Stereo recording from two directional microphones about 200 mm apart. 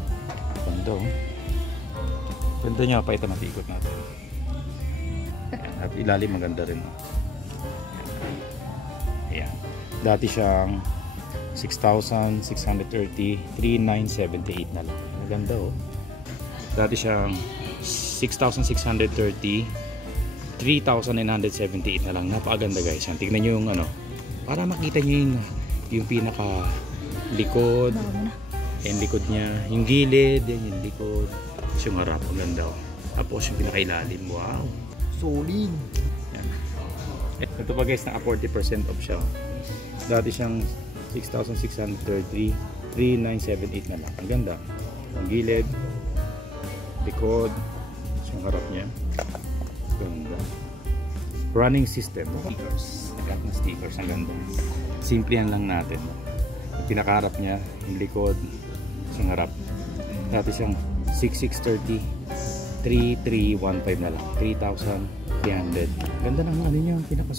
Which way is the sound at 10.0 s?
40° left (ahead or behind).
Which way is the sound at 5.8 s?
55° left (ahead or behind).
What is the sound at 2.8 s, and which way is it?
Speech, 35° left (ahead or behind).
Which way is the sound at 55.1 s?
55° right (ahead or behind).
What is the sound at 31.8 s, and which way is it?
Speech, 55° right (ahead or behind).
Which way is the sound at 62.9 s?
45° right (ahead or behind).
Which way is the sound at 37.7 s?
40° right (ahead or behind).